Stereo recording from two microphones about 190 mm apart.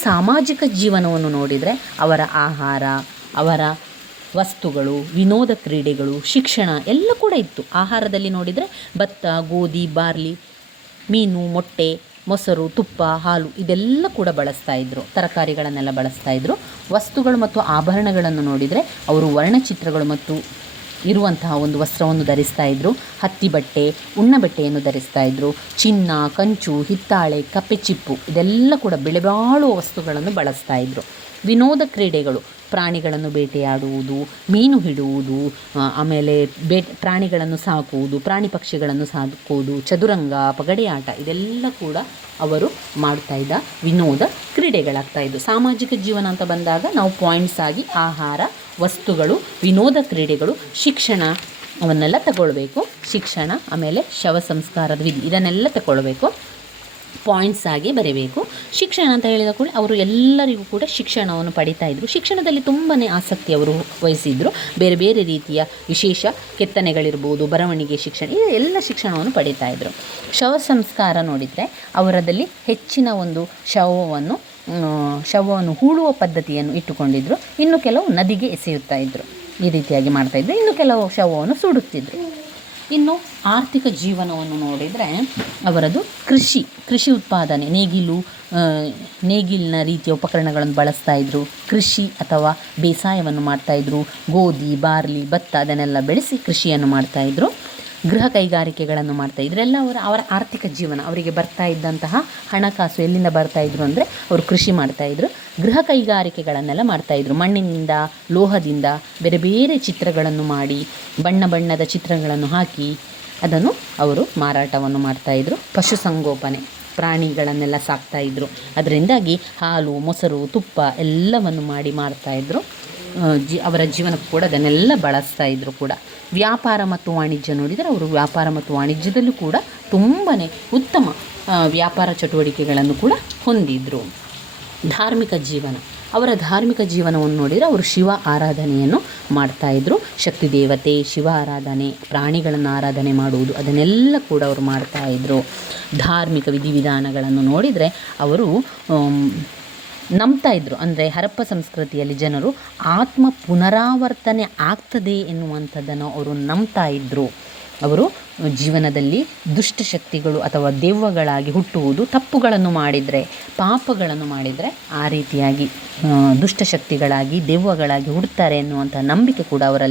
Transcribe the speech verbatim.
ಸಾಮಾಜಿಕ ಜೀವನವನ್ನು ನೋಡಿದರೆ ಅವರ ಆಹಾರ, ಅವರ ವಸ್ತುಗಳು, ವಿನೋದ ಕ್ರೀಡೆಗಳು, ಶಿಕ್ಷಣ ಎಲ್ಲ ಕೂಡ ಇತ್ತು. ಆಹಾರದಲ್ಲಿ ನೋಡಿದರೆ ಭತ್ತ, ಗೋಧಿ, ಬಾರ್ಲಿ, ಮೀನು, ಮೊಟ್ಟೆ, ಮೊಸರು, ತುಪ್ಪ, ಹಾಲು ಇದೆಲ್ಲ ಕೂಡ ಬಳಸ್ತಾ ಇದ್ದರು. ತರಕಾರಿಗಳನ್ನೆಲ್ಲ ಬಳಸ್ತಾ ಇದ್ದರು. ವಸ್ತುಗಳು ಮತ್ತು ಆಭರಣಗಳನ್ನು ನೋಡಿದರೆ ಅವರು ವರ್ಣಚಿತ್ರಗಳು ಮತ್ತು ಇರುವಂತಹ ಒಂದು ವಸ್ತ್ರವನ್ನು ಧರಿಸ್ತಾ ಇದ್ದರು. ಹತ್ತಿ ಬಟ್ಟೆ, ಉಣ್ಣ ಬಟ್ಟೆಯನ್ನು ಧರಿಸ್ತಾ ಇದ್ದರು. ಚಿನ್ನ, ಕಂಚು, ಹಿತ್ತಾಳೆ, ಕಪ್ಪೆ ಚಿಪ್ಪು ಇದೆಲ್ಲ ಕೂಡ ಬೆಲೆಬಾಳುವ ವಸ್ತುಗಳನ್ನು ಬಳಸ್ತಾ ಇದ್ದರು. ವಿನೋದ ಕ್ರೀಡೆಗಳು, ಪ್ರಾಣಿಗಳನ್ನು ಬೇಟೆಯಾಡುವುದು, ಮೀನು ಹಿಡುವುದು, ಆಮೇಲೆ ಬೇ ಪ್ರಾಣಿಗಳನ್ನು ಸಾಕುವುದು, ಪ್ರಾಣಿ ಪಕ್ಷಿಗಳನ್ನು ಸಾಕುವುದು, ಚದುರಂಗ, ಪಗಡೆ ಆಟ ಇದೆಲ್ಲ ಕೂಡ ಅವರು ಮಾಡ್ತಾ ಇದ್ದ ವಿನೋದ ಕ್ರೀಡೆಗಳಾಗ್ತಾಯಿದ್ದು. ಸಾಮಾಜಿಕ ಜೀವನ ಅಂತ ಬಂದಾಗ ನಾವು ಪಾಯಿಂಟ್ಸ್ ಆಗಿ ಆಹಾರ, ವಸ್ತುಗಳು, ವಿನೋದ ಕ್ರೀಡೆಗಳು, ಶಿಕ್ಷಣ ಅವನ್ನೆಲ್ಲ ತಗೊಳ್ಬೇಕು. ಶಿಕ್ಷಣ, ಆಮೇಲೆ ಶವ ಸಂಸ್ಕಾರದ ವಿಧಿ ಇದನ್ನೆಲ್ಲ ತಗೊಳ್ಬೇಕು, ಪಾಯಿಂಟ್ಸ್ ಆಗಿ ಬರೀಬೇಕು. ಶಿಕ್ಷಣ ಅಂತ ಹೇಳಿದ ಕೂಡ ಅವರು ಎಲ್ಲರಿಗೂ ಕೂಡ ಶಿಕ್ಷಣವನ್ನು ಪಡಿತಾ ಇದ್ದರು. ಶಿಕ್ಷಣದಲ್ಲಿ ತುಂಬಾ ಆಸಕ್ತಿ ಅವರು ವಹಿಸಿದ್ರು. ಬೇರೆ ಬೇರೆ ರೀತಿಯ ವಿಶೇಷ ಕೆತ್ತನೆಗಳಿರ್ಬೋದು, ಬರವಣಿಗೆ ಶಿಕ್ಷಣ, ಇದು ಎಲ್ಲ ಶಿಕ್ಷಣವನ್ನು ಪಡಿತಾ ಇದ್ದರು. ಶವ ಸಂಸ್ಕಾರ ನೋಡಿದರೆ ಅವರದಲ್ಲಿ ಹೆಚ್ಚಿನ ಒಂದು ಶವವನ್ನು ಶವವನ್ನು ಹೂಳುವ ಪದ್ಧತಿಯನ್ನು ಇಟ್ಟುಕೊಂಡಿದ್ದರು. ಇನ್ನು ಕೆಲವು ನದಿಗೆ ಎಸೆಯುತ್ತಾ ಇದ್ದರು. ಈ ರೀತಿಯಾಗಿ ಮಾಡ್ತಾಯಿದ್ರು. ಇನ್ನು ಕೆಲವು ಶವವನ್ನು ಸುಡುತ್ತಿದ್ದರು. ಇನ್ನು ಆರ್ಥಿಕ ಜೀವನವನ್ನು ನೋಡಿದರೆ ಅವರದು ಕೃಷಿ ಕೃಷಿ ಉತ್ಪಾದನೆ, ನೇಗಿಲು ನೇಗಿಲಿನ ರೀತಿಯ ಉಪಕರಣಗಳನ್ನು ಬಳಸ್ತಾ ಇದ್ದರು. ಕೃಷಿ ಅಥವಾ ಬೇಸಾಯವನ್ನು ಮಾಡ್ತಾಯಿದ್ರು. ಗೋಧಿ, ಬಾರ್ಲಿ, ಭತ್ತ ಅದನ್ನೆಲ್ಲ ಬೆಳೆಸಿ ಕೃಷಿಯನ್ನು ಮಾಡ್ತಾಯಿದ್ರು. ಗೃಹ ಕೈಗಾರಿಕೆಗಳನ್ನು ಮಾಡ್ತಾ ಇದರೆಲ್ಲ ಅವರ ಅವರ ಆರ್ಥಿಕ ಜೀವನ. ಅವರಿಗೆ ಬರ್ತಾ ಇದ್ದಂತಹ ಹಣಕಾಸು ಎಲ್ಲಿಂದ ಬರ್ತಾಯಿದ್ರು ಅಂದರೆ ಅವರು ಕೃಷಿ ಮಾಡ್ತಾಯಿದ್ರು. ಗೃಹ ಕೈಗಾರಿಕೆಗಳನ್ನೆಲ್ಲ ಮಾಡ್ತಾಯಿದ್ರು. ಮಣ್ಣಿನಿಂದ, ಲೋಹದಿಂದ ಬೇರೆ ಬೇರೆ ಚಿತ್ರಗಳನ್ನು ಮಾಡಿ, ಬಣ್ಣ ಬಣ್ಣದ ಚಿತ್ರಗಳನ್ನು ಹಾಕಿ ಅದನ್ನು ಅವರು ಮಾರಾಟವನ್ನು ಮಾಡ್ತಾಯಿದ್ರು. ಪಶುಸಂಗೋಪನೆ, ಪ್ರಾಣಿಗಳನ್ನೆಲ್ಲ ಸಾಕ್ತಾಯಿದ್ರು. ಅದರಿಂದಾಗಿ ಹಾಲು, ಮೊಸರು, ತುಪ್ಪ ಎಲ್ಲವನ್ನು ಮಾಡಿ ಮಾರ್ತಾಯಿದ್ರು. ಜಿ ಅವರ ಜೀವನಕ್ಕೂ ಕೂಡ ಅದನ್ನೆಲ್ಲ ಬಳಸ್ತಾ ಇದ್ದರು ಕೂಡ. ವ್ಯಾಪಾರ ಮತ್ತು ವಾಣಿಜ್ಯ ನೋಡಿದರೆ ಅವರು ವ್ಯಾಪಾರ ಮತ್ತು ವಾಣಿಜ್ಯದಲ್ಲೂ ಕೂಡ ತುಂಬಾ ಉತ್ತಮ ವ್ಯಾಪಾರ ಚಟುವಟಿಕೆಗಳನ್ನು ಕೂಡ ಹೊಂದಿದ್ರು. ಧಾರ್ಮಿಕ ಜೀವನ, ಅವರ ಧಾರ್ಮಿಕ ಜೀವನವನ್ನು ನೋಡಿದರೆ ಅವರು ಶಿವ ಆರಾಧನೆಯನ್ನು ಮಾಡ್ತಾಯಿದ್ರು. ಶಕ್ತಿ ದೇವತೆ, ಶಿವ ಆರಾಧನೆ, ಪ್ರಾಣಿಗಳನ್ನು ಆರಾಧನೆ ಮಾಡುವುದು ಅದನ್ನೆಲ್ಲ ಕೂಡ ಅವರು ಮಾಡ್ತಾಯಿದ್ರು. ಧಾರ್ಮಿಕ ವಿಧಿವಿಧಾನಗಳನ್ನು ನೋಡಿದರೆ ಅವರು ನಂಬ್ತಾ ಇದ್ದರು. ಅಂದರೆ ಹರಪ್ಪ ಸಂಸ್ಕೃತಿಯಲ್ಲಿ ಜನರು ಆತ್ಮ ಪುನರಾವರ್ತನೆ ಆಗ್ತದೆ ಎನ್ನುವಂಥದ್ದನ್ನು ಅವರು ನಂಬ್ತಾ ಇದ್ದರು. ಅವರು ಜೀವನದಲ್ಲಿ ದುಷ್ಟಶಕ್ತಿಗಳು ಅಥವಾ ದೆವ್ವಗಳಾಗಿ ಹುಟ್ಟುವುದು, ತಪ್ಪುಗಳನ್ನು ಮಾಡಿದರೆ, ಪಾಪಗಳನ್ನು ಮಾಡಿದರೆ ಆ ರೀತಿಯಾಗಿ ದುಷ್ಟಶಕ್ತಿಗಳಾಗಿ, ದೆವ್ವಗಳಾಗಿ ಹುಡ್ತಾರೆ ಎನ್ನುವಂಥ ನಂಬಿಕೆ ಕೂಡ ಅವರಲ್ಲಿ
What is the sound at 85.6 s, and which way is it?
A woman's voice, 25° right (ahead or behind).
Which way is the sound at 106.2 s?
30° right (ahead or behind).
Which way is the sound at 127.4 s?
15° right (ahead or behind).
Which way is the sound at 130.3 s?
25° right (ahead or behind).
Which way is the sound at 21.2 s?
20° right (ahead or behind).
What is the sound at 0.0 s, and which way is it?
Speech, 15° right (ahead or behind).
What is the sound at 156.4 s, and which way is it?
Speech, 10° right (ahead or behind).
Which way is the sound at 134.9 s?
30° right (ahead or behind).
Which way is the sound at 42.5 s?
25° right (ahead or behind).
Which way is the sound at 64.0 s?
30° right (ahead or behind).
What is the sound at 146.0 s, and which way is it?
Speech, 30° right (ahead or behind).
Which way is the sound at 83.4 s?
25° right (ahead or behind).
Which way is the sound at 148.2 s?
35° right (ahead or behind).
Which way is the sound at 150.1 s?
20° right (ahead or behind).